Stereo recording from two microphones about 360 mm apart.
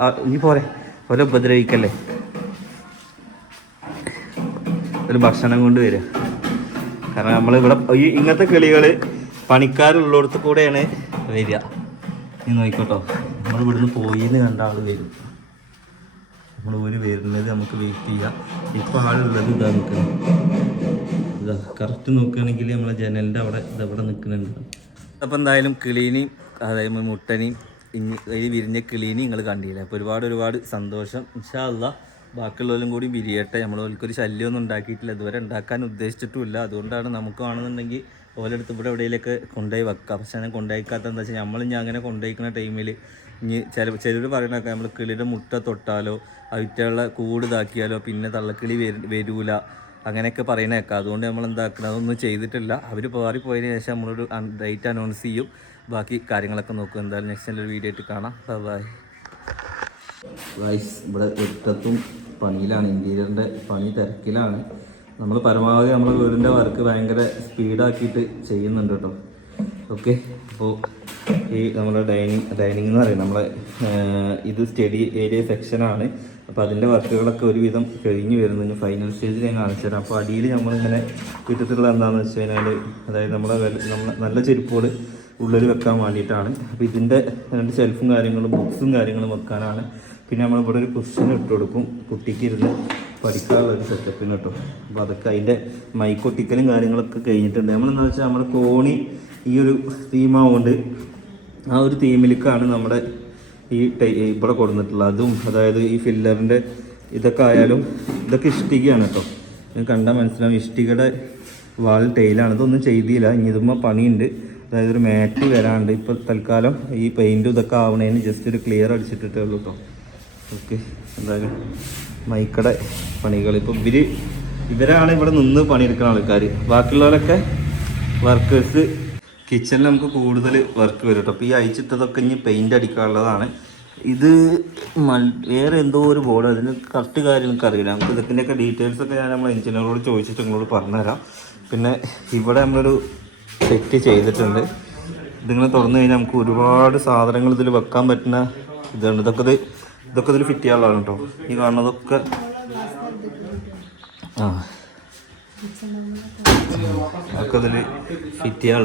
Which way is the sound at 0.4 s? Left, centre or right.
Centre.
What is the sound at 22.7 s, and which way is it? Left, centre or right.
A man's voice, centre.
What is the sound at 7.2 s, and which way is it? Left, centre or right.
A man's voice, centre.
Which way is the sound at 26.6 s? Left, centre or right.
Centre.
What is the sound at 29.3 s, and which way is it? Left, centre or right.
Speech, centre.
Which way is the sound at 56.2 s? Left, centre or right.
Centre.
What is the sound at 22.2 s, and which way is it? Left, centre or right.
A man's voice, centre.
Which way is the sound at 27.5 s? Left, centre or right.
Centre.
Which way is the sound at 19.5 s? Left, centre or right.
Centre.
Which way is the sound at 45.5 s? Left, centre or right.
Centre.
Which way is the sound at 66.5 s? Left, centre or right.
Centre.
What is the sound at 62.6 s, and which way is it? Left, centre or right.
A man's voice, right.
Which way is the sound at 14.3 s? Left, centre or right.
Centre.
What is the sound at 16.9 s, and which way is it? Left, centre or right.
Speech, centre.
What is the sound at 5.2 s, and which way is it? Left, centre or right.
A man's voice, centre.